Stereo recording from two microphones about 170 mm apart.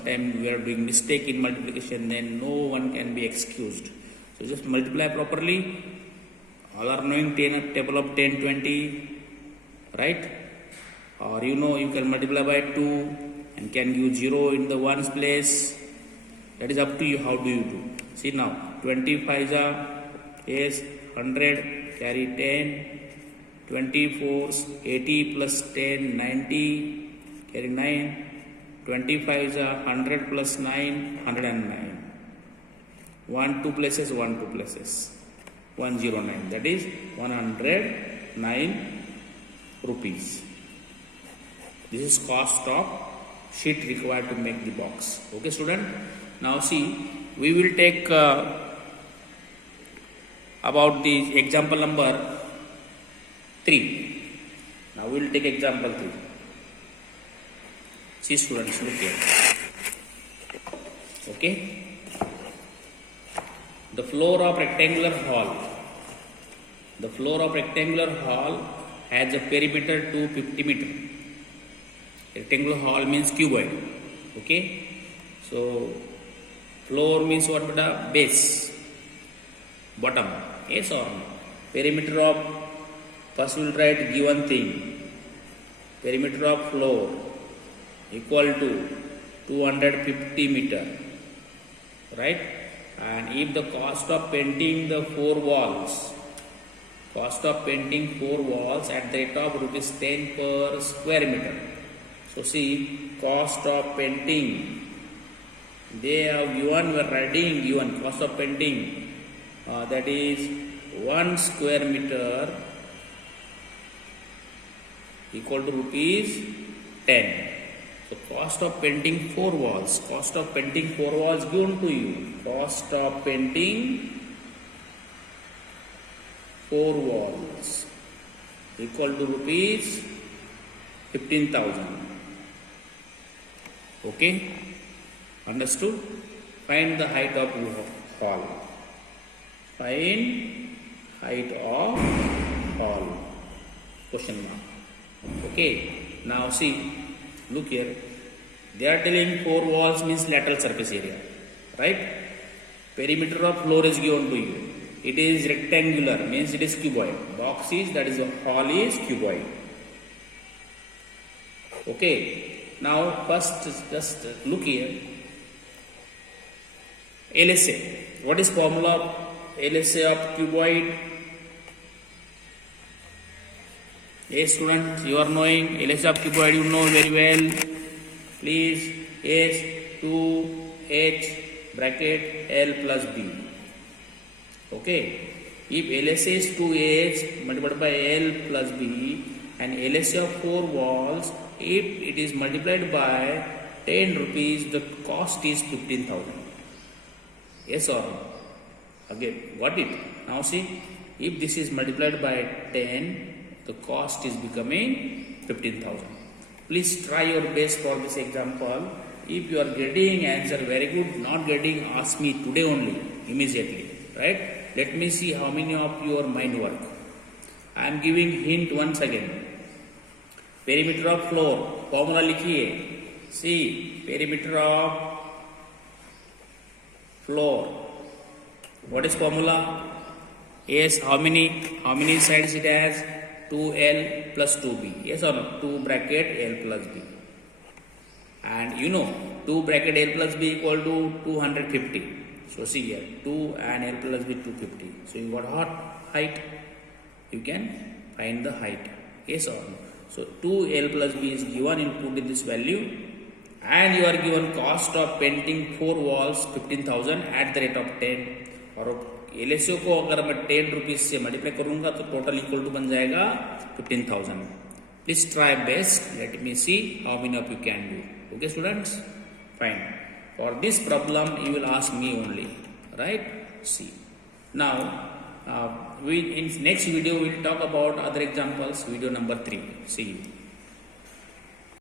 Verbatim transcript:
time we are doing mistake in multiplication, then no one can be excused. So just multiply properly. All are knowing ten, table of ten, twenty, right? Or you know you can multiply by two and can give zero in the ones place. That is up to you. How do you do? See now, twenty-five is one hundred, carry ten, twenty-four, eighty plus ten, ninety, carry nine, twenty-five is one hundred plus nine, one hundred nine. one, two places, one, two places. one hundred nine. That is one hundred nine rupees. This is cost of sheet required to make the box. Okay, student. Now see, we will take uh, about the example number three. Now we will take example three. See students, look here. Okay. The floor of rectangular hall. The floor of rectangular hall has a perimeter to fifty meter. Rectangular hall means cuboid. Okay. So floor means what? Beta? Base. Bottom. Yes or no? Perimeter of, first we will write given thing. Perimeter of floor equal to two hundred fifty meter. Right? And if the cost of painting the four walls, cost of painting four walls at the rate of rupees ten per square meter. So see, cost of painting, they have given, we are writing given cost of painting, uh, that is one square meter equal to rupees ten. So cost of painting four walls, cost of painting four walls given to you. Cost of painting four walls equal to rupees fifteen thousand. Okay, understood? Find the height of hall. Find height of hall. Question mark. Okay, now see. Look here, they are telling four walls means lateral surface area, right? Perimeter of floor is given to you. It is rectangular, means it is cuboid. Box is, that is the hall is cuboid. Okay, now first just look here. L S A, what is formula of L S A of cuboid? Yes, students, you are knowing L S A of cuboid, you know very well. Please, S two H bracket L plus B. Okay. If L S A is two H multiplied by L plus B and L S A of four walls, if it is multiplied by ten rupees, the cost is fifteen thousand. Yes or no? Again, got it? Now see, if this is multiplied by ten, the cost is becoming fifteen thousand. Please try your best for this example. If you are getting answer very good, not getting, ask me today only, immediately. Right? Let me see how many of your mind work. I am giving hint once again. Perimeter of floor, formula likhiye. See, perimeter of floor. What is formula? Yes, how many, how many sides it has? two L plus two B. Yes or no? two bracket L plus B. And you know, two bracket L plus B equal to two hundred fifty. So see here, two and L plus B two hundred fifty. So you got what height? You can find the height. Yes or no? So two L plus B is given, you put in this value. And you are given cost of painting four walls fifteen thousand at the rate of ten. और L S O को अगर मैं ten rupees से multiply करूंगा तो total equal to बन जाएगा fifteen thousand. Please try best. Let me see how many of you can do. Okay students, fine. For this problem you will ask me only, right? C now we in next video will talk about other examples. Video number three. C you.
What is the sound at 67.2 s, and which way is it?
A man's voice, 85° right.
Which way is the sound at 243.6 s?
65° right (ahead or behind).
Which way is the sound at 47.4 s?
55° right (ahead or behind).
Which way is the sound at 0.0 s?
50° right (ahead or behind).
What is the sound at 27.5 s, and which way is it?
Mantra, 55° right (ahead or behind).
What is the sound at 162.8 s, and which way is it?
A man's voice, 70° right (ahead or behind).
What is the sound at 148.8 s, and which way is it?
A man's voice, 50° right (ahead or behind).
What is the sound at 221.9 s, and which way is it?
Mantra, 70° right (ahead or behind).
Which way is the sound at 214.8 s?
60° right (ahead or behind).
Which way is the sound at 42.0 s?
55° right (ahead or behind).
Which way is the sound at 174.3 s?
55° right (ahead or behind).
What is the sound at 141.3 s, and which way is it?
A man's voice, 65° right (ahead or behind).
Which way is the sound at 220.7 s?
60° right (ahead or behind).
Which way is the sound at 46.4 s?
85° right.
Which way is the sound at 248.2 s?
65° right (ahead or behind).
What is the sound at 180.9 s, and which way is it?
Mantra, 65° right (ahead or behind).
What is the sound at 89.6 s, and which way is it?
A man's voice, 65° right (ahead or behind).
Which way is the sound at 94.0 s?
90° right.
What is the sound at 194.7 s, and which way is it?
A man's voice, 90° right.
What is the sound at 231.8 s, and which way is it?
A man's voice, 60° right (ahead or behind).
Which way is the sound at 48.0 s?
35° right (ahead or behind).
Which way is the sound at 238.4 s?
70° right (ahead or behind).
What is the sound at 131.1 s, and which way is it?
A man's voice, 65° right (ahead or behind).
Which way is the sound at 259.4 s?
65° right (ahead or behind).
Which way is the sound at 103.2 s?
70° right (ahead or behind).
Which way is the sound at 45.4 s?
65° right (ahead or behind).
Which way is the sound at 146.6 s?
70° right (ahead or behind).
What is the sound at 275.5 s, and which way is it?
A man's voice, 80° right.